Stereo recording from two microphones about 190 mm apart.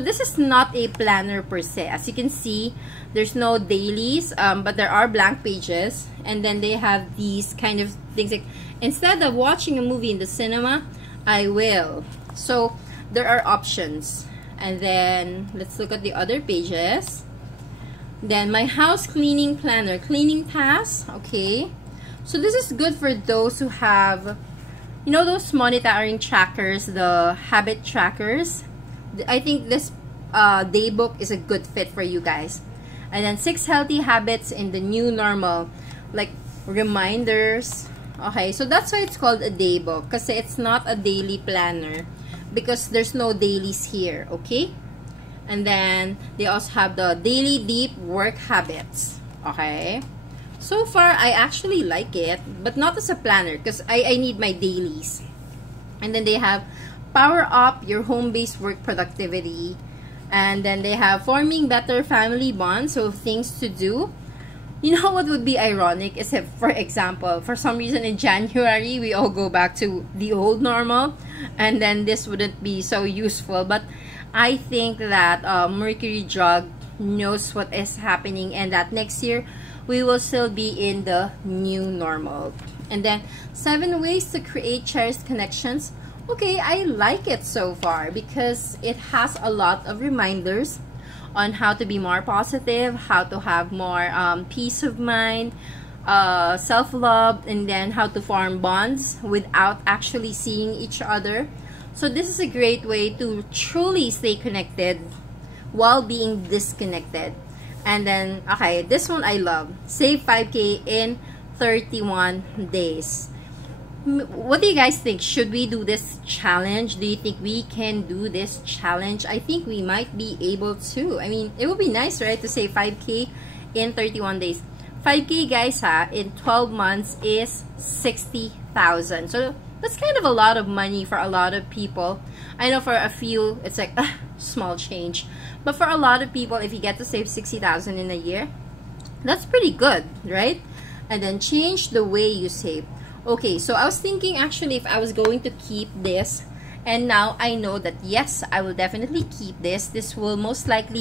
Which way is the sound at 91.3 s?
5° right (ahead or behind).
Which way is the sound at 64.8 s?
10° right (ahead or behind).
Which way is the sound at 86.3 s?
15° right (ahead or behind).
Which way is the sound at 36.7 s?
15° right (ahead or behind).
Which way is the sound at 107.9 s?
15° right (ahead or behind).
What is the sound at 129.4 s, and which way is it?
A woman's voice, 5° right (ahead or behind).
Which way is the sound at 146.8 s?
5° right (ahead or behind).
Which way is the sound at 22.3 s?
25° right (ahead or behind).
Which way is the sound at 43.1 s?
20° right (ahead or behind).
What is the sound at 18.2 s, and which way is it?
A woman's voice, 25° right (ahead or behind).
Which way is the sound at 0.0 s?
10° right (ahead or behind).